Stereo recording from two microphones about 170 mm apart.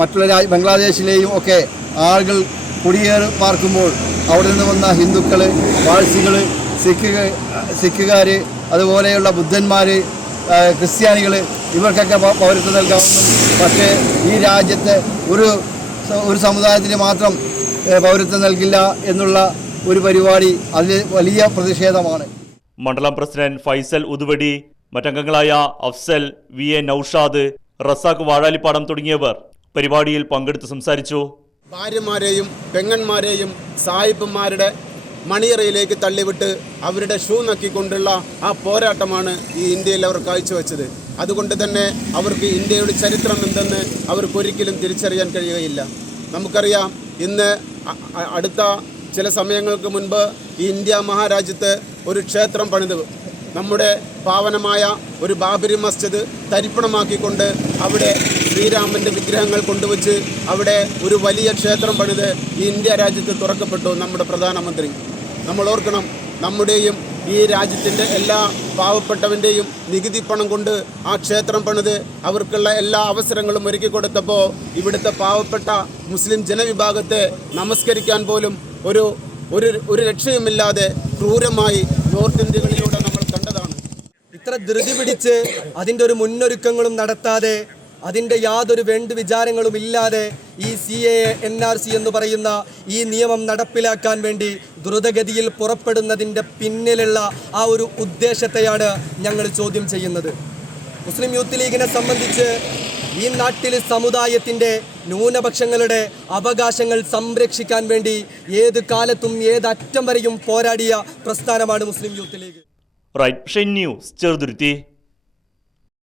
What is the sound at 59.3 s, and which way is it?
A man's voice, 5° right (ahead or behind).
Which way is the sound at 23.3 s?
Centre (ahead or behind).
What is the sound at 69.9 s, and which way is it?
Speech, 5° right (ahead or behind).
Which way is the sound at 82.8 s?
75° right (ahead or behind).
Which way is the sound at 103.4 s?
Centre (ahead or behind).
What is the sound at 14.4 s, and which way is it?
Speech, 5° right (ahead or behind).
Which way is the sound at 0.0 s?
10° right (ahead or behind).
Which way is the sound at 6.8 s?
10° right (ahead or behind).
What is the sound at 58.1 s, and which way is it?
Speech, 90° right.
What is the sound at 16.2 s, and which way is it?
Speech, centre (ahead or behind).